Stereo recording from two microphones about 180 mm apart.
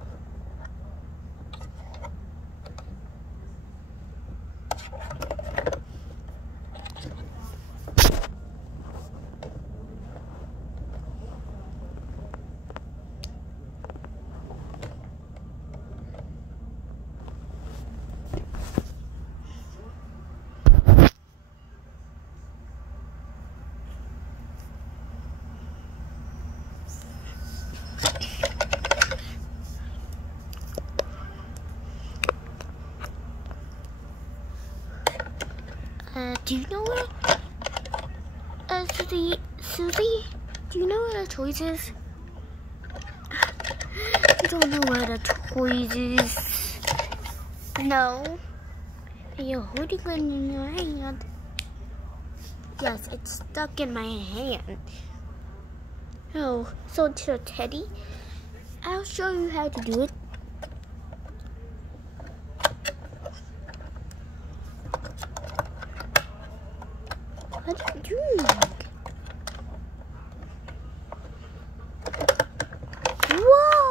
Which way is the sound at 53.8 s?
Centre (ahead or behind).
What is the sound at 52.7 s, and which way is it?
A woman's voice, 20° left (ahead or behind).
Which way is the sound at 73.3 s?
15° right (ahead or behind).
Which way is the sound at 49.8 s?
15° left (ahead or behind).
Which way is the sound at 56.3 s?
Centre (ahead or behind).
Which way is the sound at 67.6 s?
15° right (ahead or behind).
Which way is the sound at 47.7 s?
10° right (ahead or behind).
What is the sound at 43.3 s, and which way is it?
Camera, 10° left (ahead or behind).